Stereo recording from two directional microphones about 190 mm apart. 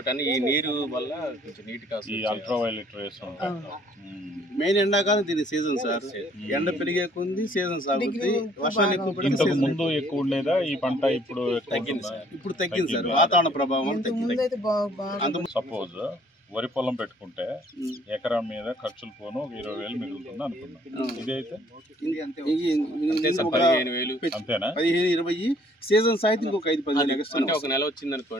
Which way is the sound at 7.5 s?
45° left (ahead or behind).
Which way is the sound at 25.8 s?
30° left (ahead or behind).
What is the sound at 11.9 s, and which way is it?
Speech, 40° left (ahead or behind).